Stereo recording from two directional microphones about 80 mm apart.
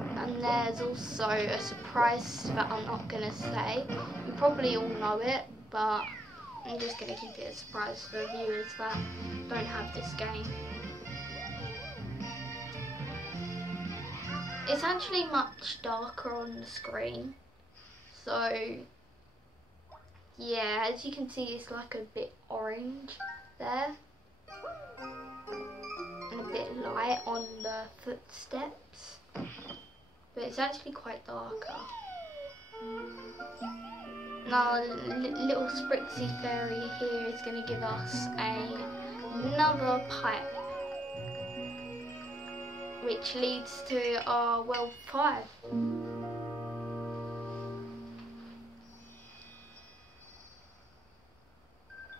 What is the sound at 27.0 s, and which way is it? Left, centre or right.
Speech, centre.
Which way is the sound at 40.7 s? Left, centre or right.
Centre.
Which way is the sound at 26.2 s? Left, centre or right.
Centre.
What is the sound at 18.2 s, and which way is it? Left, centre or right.
Speech, centre.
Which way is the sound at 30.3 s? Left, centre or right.
Centre.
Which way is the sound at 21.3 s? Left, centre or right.
Right.